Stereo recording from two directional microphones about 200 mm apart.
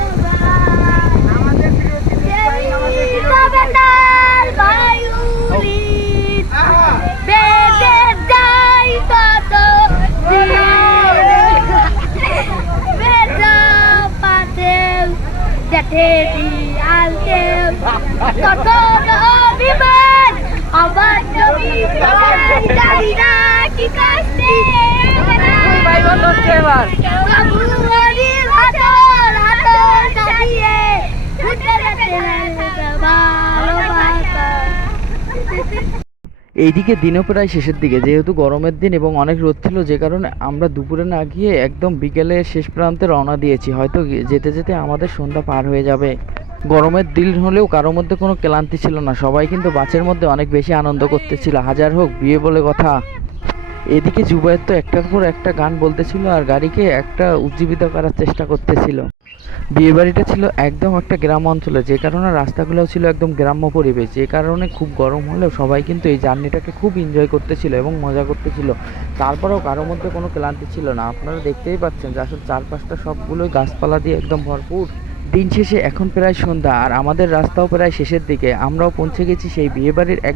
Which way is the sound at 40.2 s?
40° right (ahead or behind).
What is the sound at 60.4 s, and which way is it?
Speech, 55° right (ahead or behind).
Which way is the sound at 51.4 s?
45° right (ahead or behind).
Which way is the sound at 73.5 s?
40° right (ahead or behind).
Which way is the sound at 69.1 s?
20° right (ahead or behind).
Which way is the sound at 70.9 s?
20° right (ahead or behind).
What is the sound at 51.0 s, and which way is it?
Speech, 25° right (ahead or behind).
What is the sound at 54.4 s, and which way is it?
Speech, 45° right (ahead or behind).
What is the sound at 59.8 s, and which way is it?
Speech, 55° right (ahead or behind).